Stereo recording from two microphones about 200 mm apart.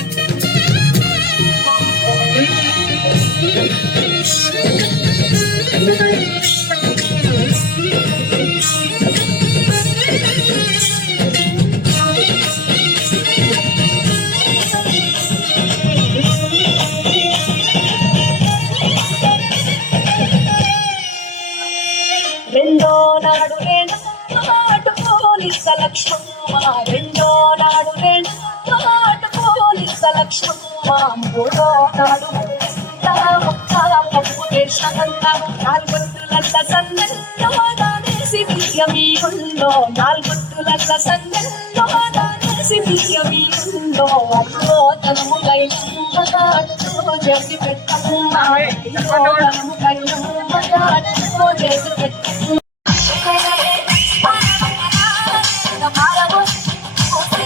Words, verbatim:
రెండో నాడు నేను పోలీస లక్ష్మమ్మ రెండో నాడు నేను పోలీస లక్ష్మమ్మ మూడో నాడు పప్పు చేసినంత నాలుగొత్తులంత సందెల్లో దానేసి బియ్యమీ ఉందో నాలుగొత్తులంత సందెల్లో దానేసి బియ్యమీ ఉందో అమ్మో తనము కైలమ్మ చేసి పెట్టమ్మ తనము కైలమ్మ చేసి పెట్టమ్మ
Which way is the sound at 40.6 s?
5° left (ahead or behind).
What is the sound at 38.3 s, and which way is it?
Speech, 5° left (ahead or behind).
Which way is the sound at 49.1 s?
10° right (ahead or behind).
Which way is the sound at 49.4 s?
5° left (ahead or behind).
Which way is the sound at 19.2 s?
35° left (ahead or behind).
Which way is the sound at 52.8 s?
10° right (ahead or behind).